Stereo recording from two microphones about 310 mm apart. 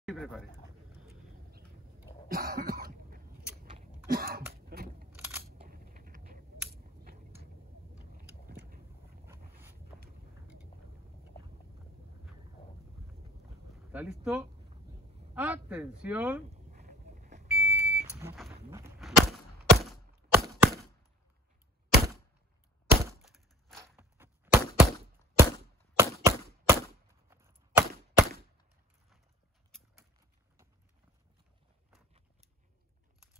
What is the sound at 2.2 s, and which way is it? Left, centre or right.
Cough, right.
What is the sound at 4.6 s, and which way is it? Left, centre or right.
Biting, right.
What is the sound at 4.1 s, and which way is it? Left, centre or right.
Throat clearing, right.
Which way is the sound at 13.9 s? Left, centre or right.
Centre.